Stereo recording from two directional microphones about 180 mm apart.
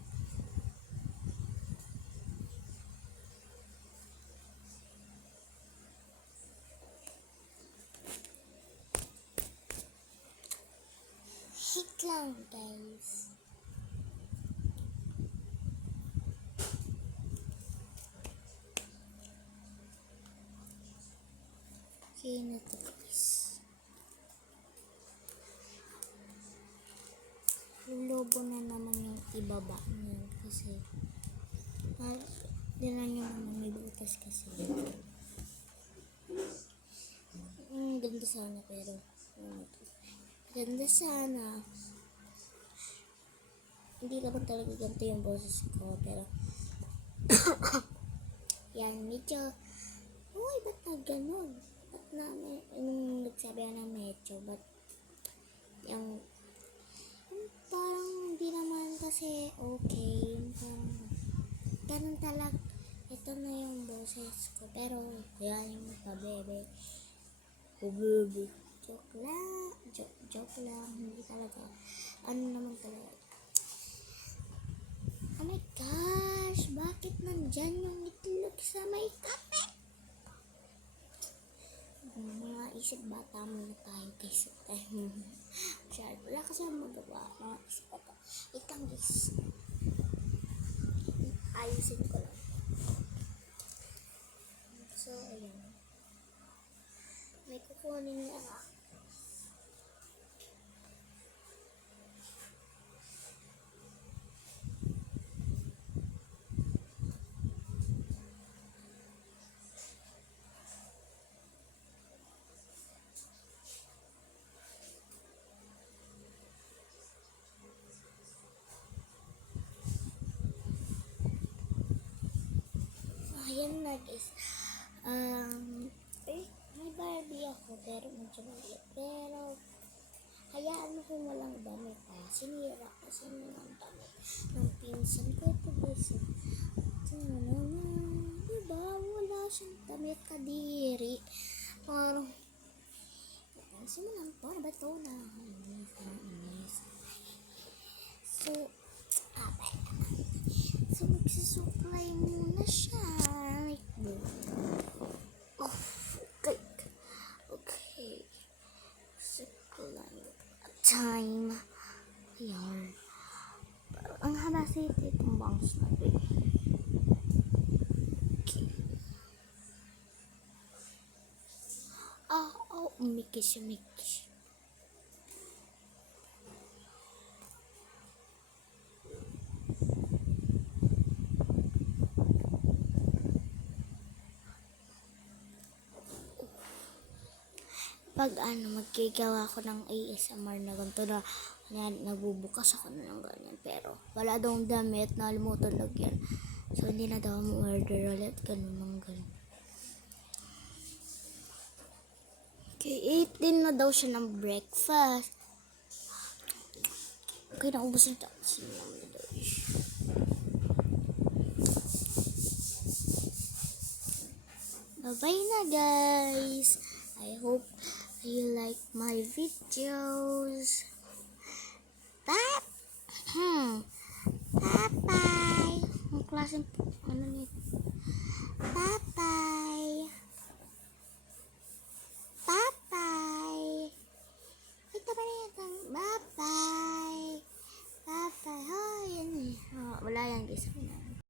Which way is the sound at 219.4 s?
15° right (ahead or behind).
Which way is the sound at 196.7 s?
40° right (ahead or behind).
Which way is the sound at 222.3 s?
15° right (ahead or behind).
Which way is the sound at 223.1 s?
25° right (ahead or behind).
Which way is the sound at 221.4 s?
15° right (ahead or behind).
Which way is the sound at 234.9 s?
20° right (ahead or behind).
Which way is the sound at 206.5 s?
30° right (ahead or behind).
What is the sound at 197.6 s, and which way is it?
Speech, 35° right (ahead or behind).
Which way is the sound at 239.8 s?
20° right (ahead or behind).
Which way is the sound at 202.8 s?
45° right (ahead or behind).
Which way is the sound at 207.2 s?
25° right (ahead or behind).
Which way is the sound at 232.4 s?
15° right (ahead or behind).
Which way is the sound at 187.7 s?
35° right (ahead or behind).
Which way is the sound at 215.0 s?
35° right (ahead or behind).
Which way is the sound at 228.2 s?
15° right (ahead or behind).